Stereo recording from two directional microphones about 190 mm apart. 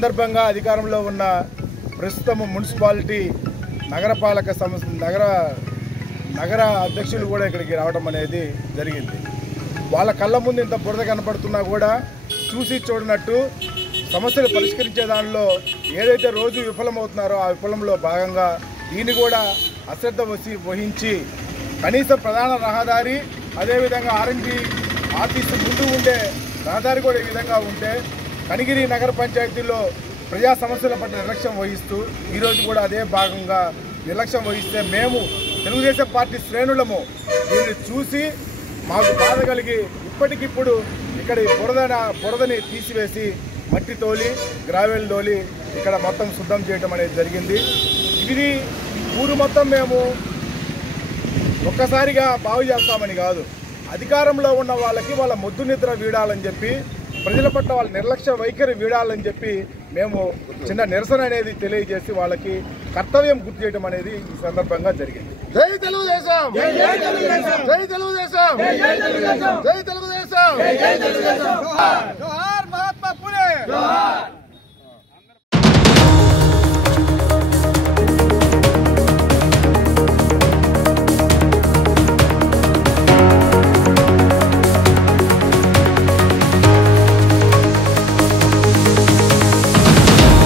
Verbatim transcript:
సందర్భంగా అధికారంలో ఉన్న ప్రస్తుతం మున్సిపాలిటీ నగరపాలక సంస్థ నగర నగర అధ్యక్షులు కూడా ఇక్కడికి రావడం అనేది జరిగింది. వాళ్ళ కళ్ళ ముందు ఇంత బురద కనపడుతున్నా కూడా చూసి చూడనట్టు సమస్యలు పరిష్కరించే దానిలో ఏదైతే రోజు విఫలమవుతున్నారో ఆ విఫలంలో భాగంగా దీన్ని కూడా అశ్రద్ధ వసి వహించి కనీసం ప్రధాన రహదారి అదేవిధంగా ఆర్ఎండ్బి ఆఫీసు ముందు ఉండే రహదారి కూడా ఈ విధంగా ఉంటే కనిగిరి నగర పంచాయతీలో ప్రజా సమస్యల పట్ల నిర్లక్ష్యం వహిస్తూ ఈరోజు కూడా అదే భాగంగా నిర్లక్ష్యం వహిస్తే మేము తెలుగుదేశం పార్టీ శ్రేణులము దీన్ని చూసి మాకు బాధ కలిగి ఇప్పటికిప్పుడు ఇక్కడ బురద బురదని తీసివేసి మట్టి తోలి గ్రావెల్ తోలి ఇక్కడ మొత్తం శుద్ధం చేయడం అనేది జరిగింది. ఇది ఊరు మొత్తం మేము ఒక్కసారిగా బాగు చేస్తామని కాదు, అధికారంలో ఉన్న వాళ్ళకి వాళ్ళ మొద్దు నిద్ర వీడాలని చెప్పి ప్రజల పట్ల వాళ్ళ నిర్లక్ష్య వైఖరి వీడాలని చెప్పి మేము చిన్న నిరసన అనేది తెలియజేసి వాళ్ళకి కర్తవ్యం గుర్తు చేయడం అనేది ఈ సందర్భంగా జరిగింది. జై తెలుగుదేశం, జై తెలుగుదేశం, జై తెలుగుదేశం, జై తెలుగుదేశం, జై తెలుగుదేశం, జై తెలుగుదేశం. జోహార్ మహాత్మా ఫూలే. జోహార్.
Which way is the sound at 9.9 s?
Centre (ahead or behind).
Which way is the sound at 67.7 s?
20° left (ahead or behind).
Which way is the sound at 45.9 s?
5° left (ahead or behind).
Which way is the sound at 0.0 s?
Centre (ahead or behind).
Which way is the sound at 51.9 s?
5° left (ahead or behind).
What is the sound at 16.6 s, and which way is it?
Speech, 5° left (ahead or behind).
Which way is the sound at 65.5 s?
20° left (ahead or behind).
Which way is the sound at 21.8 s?
5° left (ahead or behind).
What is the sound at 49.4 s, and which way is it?
Speech, 10° left (ahead or behind).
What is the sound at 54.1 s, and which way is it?
Speech, 10° left (ahead or behind).